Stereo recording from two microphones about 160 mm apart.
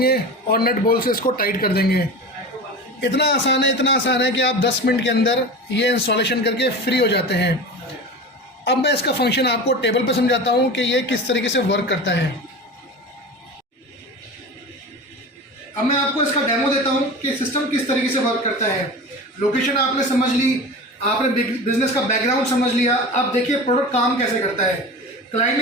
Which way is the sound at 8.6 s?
90° left.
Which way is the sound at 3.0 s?
90° left.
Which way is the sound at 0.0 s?
75° left (ahead or behind).